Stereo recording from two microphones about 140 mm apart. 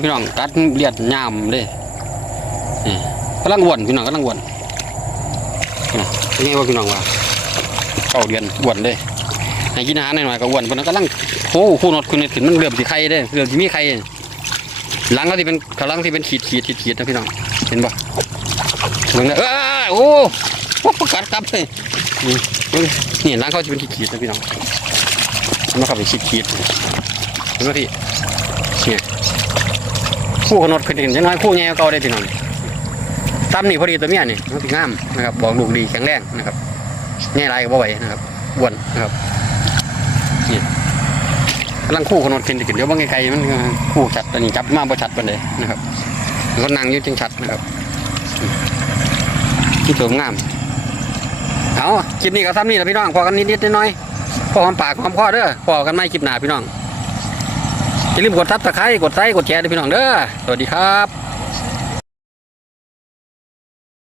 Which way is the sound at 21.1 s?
40° left (ahead or behind).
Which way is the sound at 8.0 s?
10° left (ahead or behind).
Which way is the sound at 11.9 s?
35° left (ahead or behind).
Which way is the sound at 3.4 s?
35° left (ahead or behind).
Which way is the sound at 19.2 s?
35° left (ahead or behind).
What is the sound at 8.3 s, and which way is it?
Speech, 30° left (ahead or behind).